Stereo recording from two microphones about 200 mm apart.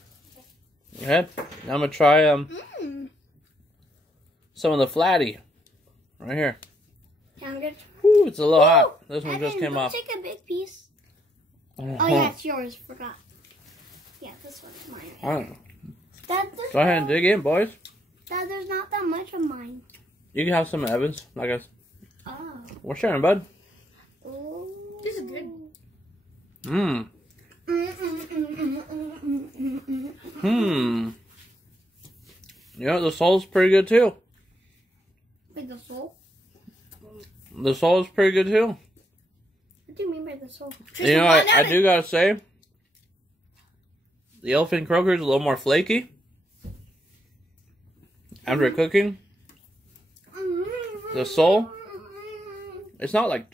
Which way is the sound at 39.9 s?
60° right (ahead or behind).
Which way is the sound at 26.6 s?
Centre (ahead or behind).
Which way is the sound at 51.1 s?
Centre (ahead or behind).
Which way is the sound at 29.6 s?
Centre (ahead or behind).